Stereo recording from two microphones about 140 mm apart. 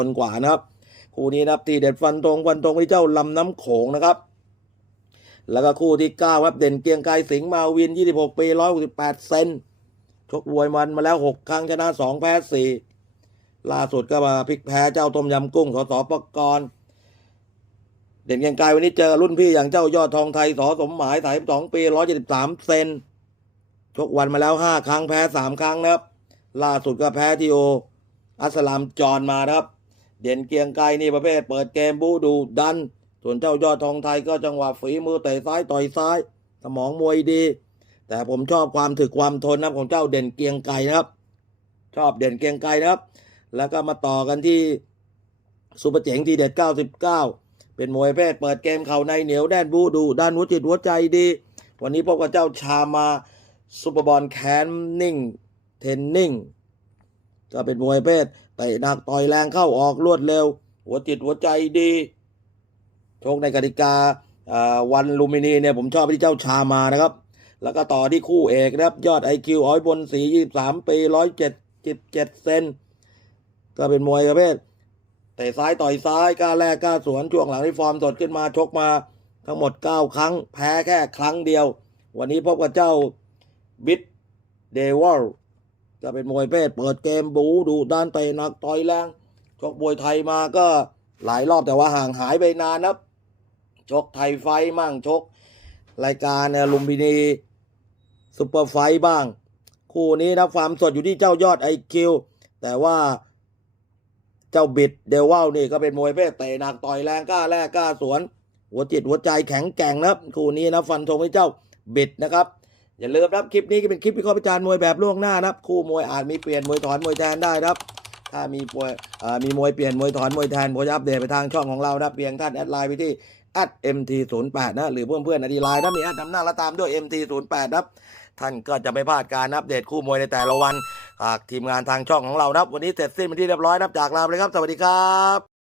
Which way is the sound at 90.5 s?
35° left (ahead or behind).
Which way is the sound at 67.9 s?
40° left (ahead or behind).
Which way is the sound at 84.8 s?
40° left (ahead or behind).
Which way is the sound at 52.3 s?
55° left (ahead or behind).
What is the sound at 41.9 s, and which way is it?
Speech, 50° left (ahead or behind).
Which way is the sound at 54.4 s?
35° left (ahead or behind).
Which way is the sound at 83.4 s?
70° left (ahead or behind).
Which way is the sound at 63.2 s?
35° left (ahead or behind).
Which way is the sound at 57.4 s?
30° left (ahead or behind).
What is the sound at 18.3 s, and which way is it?
Speech, 40° left (ahead or behind).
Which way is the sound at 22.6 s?
30° left (ahead or behind).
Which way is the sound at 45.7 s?
30° left (ahead or behind).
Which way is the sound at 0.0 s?
30° left (ahead or behind).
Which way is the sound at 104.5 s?
30° left (ahead or behind).